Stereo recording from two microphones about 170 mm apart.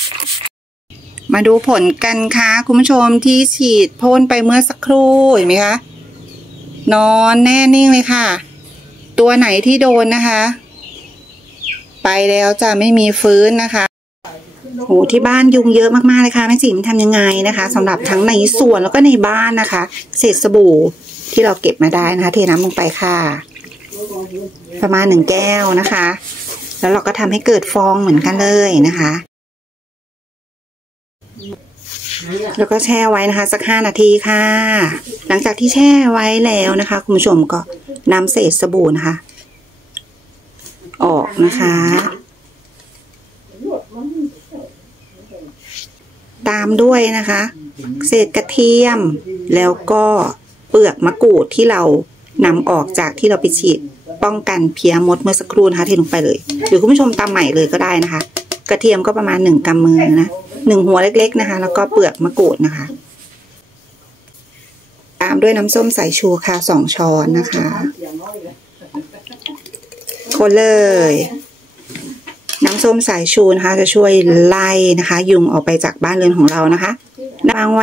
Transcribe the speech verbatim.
มาดูผลกันค่ะคุณผู้ชมที่ฉีดพ่นไปเมื่อสักครู่เห็นไหมคะนอนแน่นิ่งเลยค่ะตัวไหนที่โดนนะคะไปแล้วจะไม่มีฟื้นนะคะโอ้ที่บ้านยุงเยอะมากๆเลยค่ะแม่จิ๋มทำยังไงนะคะสำหรับทั้งในสวนแล้วก็ในบ้านนะคะเศษสบู่ที่เราเก็บมาได้นะคะเทน้ำลงไปค่ะประมาณหนึ่งแก้วนะคะแล้วเราก็ทำให้เกิดฟองเหมือนกันเลยนะคะแล้วก็แช่ไว้นะคะสักห้านาทีค่ะหลังจากที่แช่ไว้แล้วนะคะคุณผู้ชมก็นำเศษสบู่นะคะออกนะคะตามด้วยนะคะเศษกระเทียมแล้วก็เปลือกมะกรูดที่เรานำออกจากที่เราไปฉีดป้องกันเพี้ยมดเมื่อสักครู่นะคะเทลงไปเลยหรือคุณผู้ชมตำใหม่เลยก็ได้นะคะกระเทียมก็ประมาณหนึ่งกำมือนะหนึ่งหัวเล็กๆนะคะแล้วก็เปลือกมะกรูดนะคะตามด้วยน้ำส้มสายชูค่ะสองช้อนนะคะคนเลยน้ำส้มสายชูนะคะจะช่วยไล่นะคะยุงออกไปจากบ้านเรือนของเรานะคะวางไว้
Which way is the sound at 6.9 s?
5° right (ahead or behind).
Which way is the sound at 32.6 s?
10° right (ahead or behind).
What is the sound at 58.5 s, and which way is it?
Speech, 5° right (ahead or behind).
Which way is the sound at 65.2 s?
10° right (ahead or behind).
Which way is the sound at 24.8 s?
15° right (ahead or behind).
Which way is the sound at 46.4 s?
5° right (ahead or behind).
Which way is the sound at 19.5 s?
10° right (ahead or behind).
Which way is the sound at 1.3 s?
5° right (ahead or behind).